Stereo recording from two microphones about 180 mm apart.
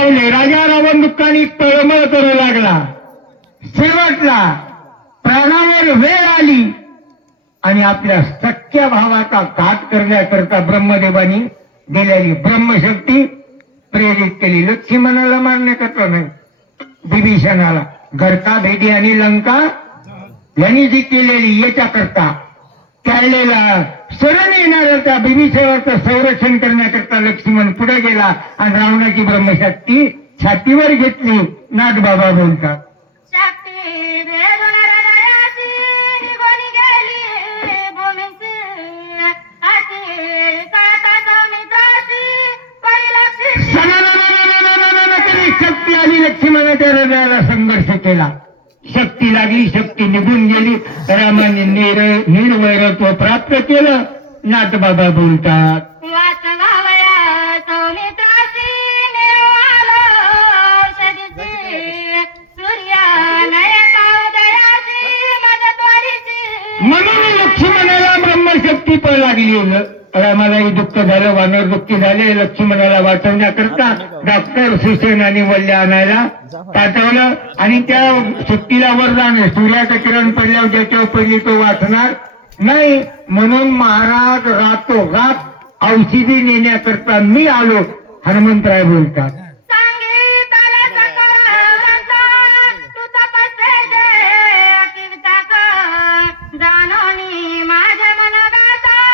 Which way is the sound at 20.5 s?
25° left (ahead or behind).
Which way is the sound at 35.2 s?
20° left (ahead or behind).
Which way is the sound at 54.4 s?
40° left (ahead or behind).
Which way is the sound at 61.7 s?
40° left (ahead or behind).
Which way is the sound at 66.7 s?
40° left (ahead or behind).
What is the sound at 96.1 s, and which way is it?
Female singing, 35° left (ahead or behind).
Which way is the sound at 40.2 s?
20° left (ahead or behind).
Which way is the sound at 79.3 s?
25° left (ahead or behind).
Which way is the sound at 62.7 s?
40° left (ahead or behind).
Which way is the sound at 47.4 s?
30° left (ahead or behind).